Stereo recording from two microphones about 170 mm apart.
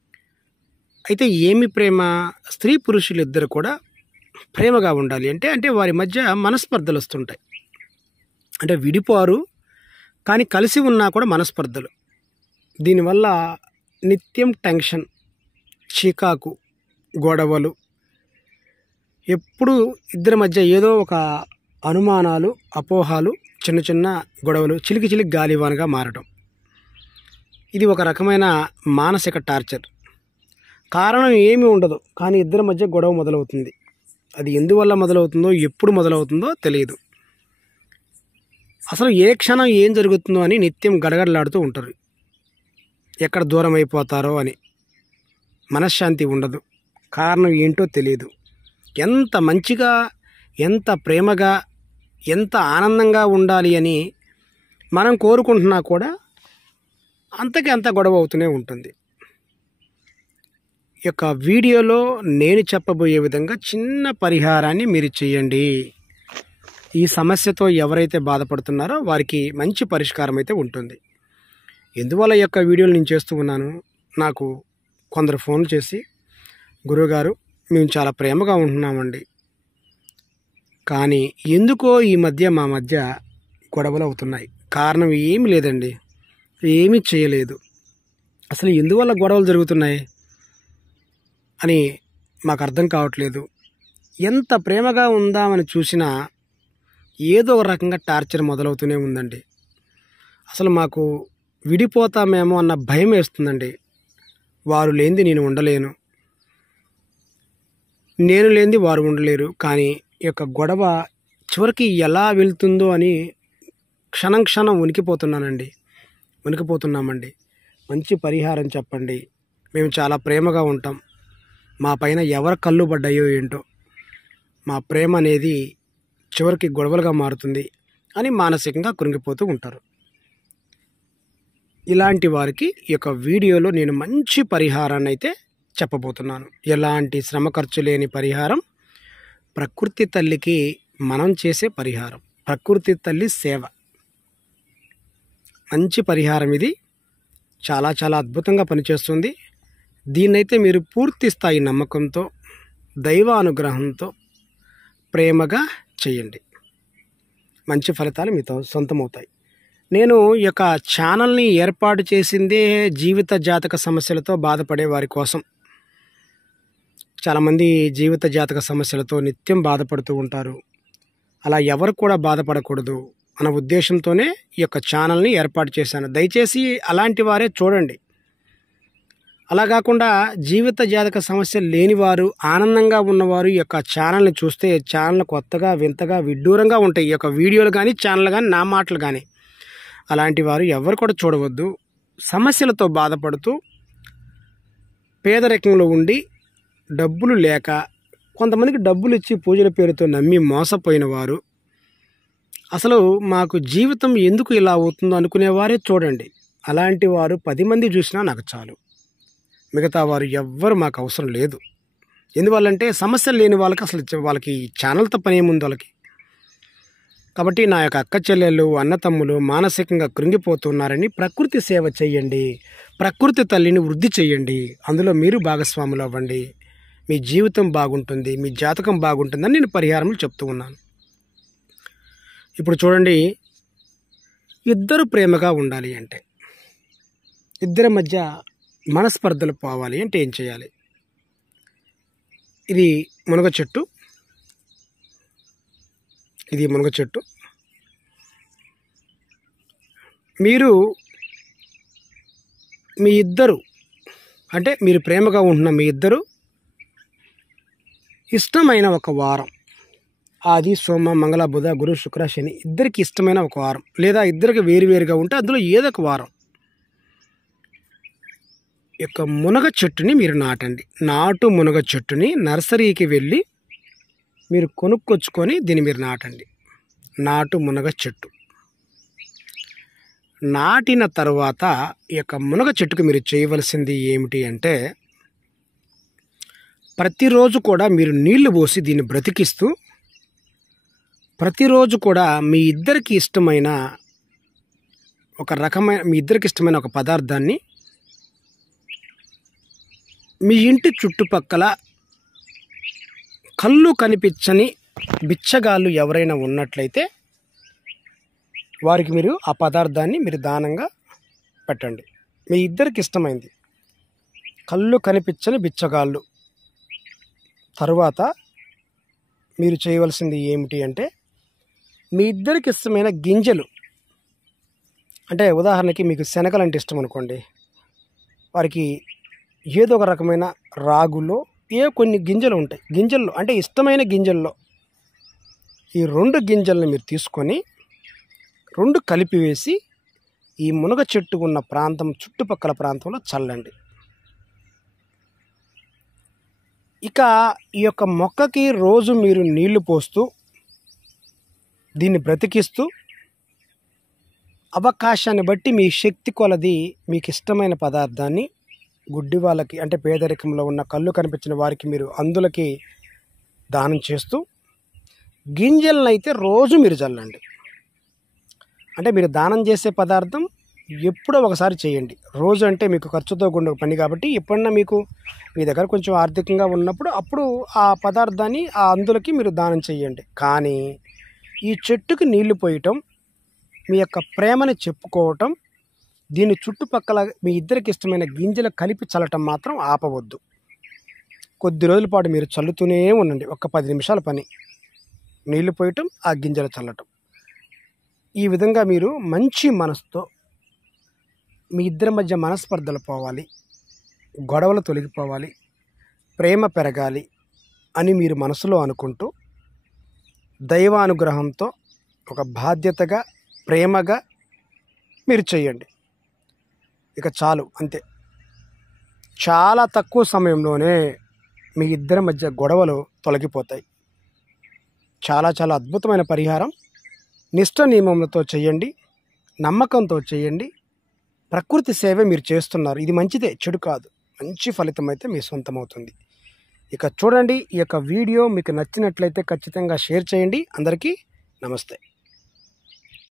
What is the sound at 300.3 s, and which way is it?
Speech, centre (ahead or behind).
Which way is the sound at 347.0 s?
Centre (ahead or behind).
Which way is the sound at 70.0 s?
Centre (ahead or behind).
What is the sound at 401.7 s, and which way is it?
Speech, 10° left (ahead or behind).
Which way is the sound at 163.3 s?
Centre (ahead or behind).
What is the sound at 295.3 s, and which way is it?
Speech, 5° left (ahead or behind).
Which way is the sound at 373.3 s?
Centre (ahead or behind).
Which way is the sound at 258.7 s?
15° right (ahead or behind).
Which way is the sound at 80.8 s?
Centre (ahead or behind).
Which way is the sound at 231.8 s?
Centre (ahead or behind).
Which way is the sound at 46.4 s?
10° right (ahead or behind).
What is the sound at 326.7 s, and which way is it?
Speech, centre (ahead or behind).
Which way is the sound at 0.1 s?
Centre (ahead or behind).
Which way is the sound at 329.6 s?
Centre (ahead or behind).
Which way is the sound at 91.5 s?
Centre (ahead or behind).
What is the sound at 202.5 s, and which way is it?
Speech, centre (ahead or behind).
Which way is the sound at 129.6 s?
20° right (ahead or behind).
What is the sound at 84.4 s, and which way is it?
Speech, centre (ahead or behind).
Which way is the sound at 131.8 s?
20° right (ahead or behind).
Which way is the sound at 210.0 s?
Centre (ahead or behind).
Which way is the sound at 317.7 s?
Centre (ahead or behind).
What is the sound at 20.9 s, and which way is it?
Speech, 15° right (ahead or behind).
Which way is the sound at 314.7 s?
Centre (ahead or behind).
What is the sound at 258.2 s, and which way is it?
Speech, 10° left (ahead or behind).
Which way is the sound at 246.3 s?
Centre (ahead or behind).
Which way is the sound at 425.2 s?
Centre (ahead or behind).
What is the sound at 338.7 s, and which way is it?
Speech, centre (ahead or behind).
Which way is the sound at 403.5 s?
20° right (ahead or behind).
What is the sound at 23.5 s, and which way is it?
Speech, centre (ahead or behind).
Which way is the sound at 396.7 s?
5° left (ahead or behind).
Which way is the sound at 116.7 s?
5° left (ahead or behind).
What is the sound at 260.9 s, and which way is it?
A man's voice, centre (ahead or behind).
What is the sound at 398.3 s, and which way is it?
Speech, centre (ahead or behind).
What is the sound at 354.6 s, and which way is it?
Speech, centre (ahead or behind).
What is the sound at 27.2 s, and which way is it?
Speech, centre (ahead or behind).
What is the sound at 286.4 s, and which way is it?
Speech, centre (ahead or behind).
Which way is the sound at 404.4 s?
Centre (ahead or behind).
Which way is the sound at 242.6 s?
Centre (ahead or behind).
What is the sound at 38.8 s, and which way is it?
Speech, 10° right (ahead or behind).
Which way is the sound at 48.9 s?
Centre (ahead or behind).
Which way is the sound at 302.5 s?
50° right (ahead or behind).